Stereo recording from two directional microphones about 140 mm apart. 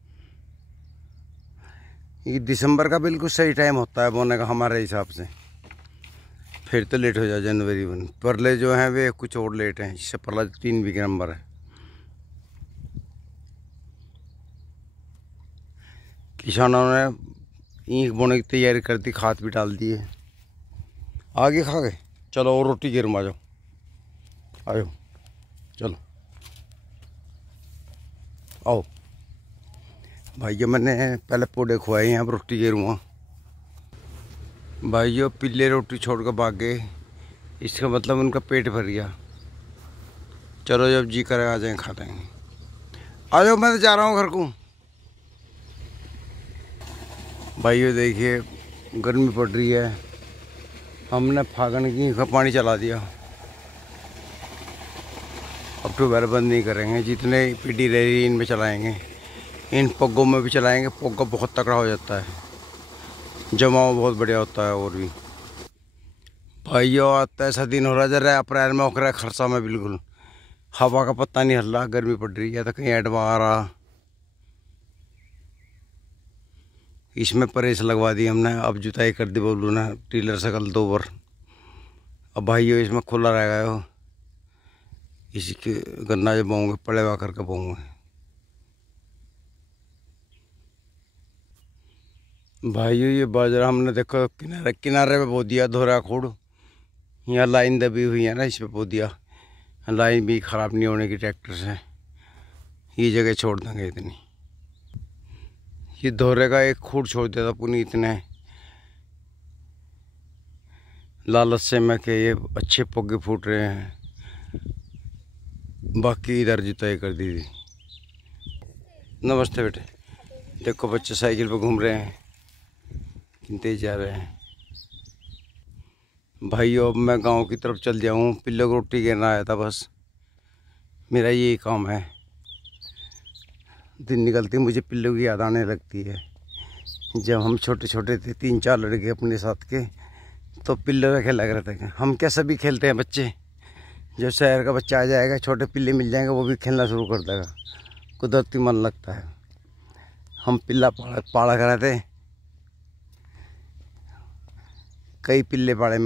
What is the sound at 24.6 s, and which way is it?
Speech, 25° right (ahead or behind).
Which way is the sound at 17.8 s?
5° right (ahead or behind).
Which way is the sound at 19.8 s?
25° right (ahead or behind).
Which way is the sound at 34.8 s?
Centre (ahead or behind).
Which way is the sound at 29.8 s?
20° right (ahead or behind).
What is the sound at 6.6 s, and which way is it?
Speech, 5° right (ahead or behind).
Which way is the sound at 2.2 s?
25° right (ahead or behind).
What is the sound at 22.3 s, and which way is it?
Speech, centre (ahead or behind).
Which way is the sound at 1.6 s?
15° right (ahead or behind).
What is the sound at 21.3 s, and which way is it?
Speech, 10° right (ahead or behind).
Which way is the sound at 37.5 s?
10° right (ahead or behind).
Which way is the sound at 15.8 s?
20° right (ahead or behind).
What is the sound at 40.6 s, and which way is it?
A man's voice, centre (ahead or behind).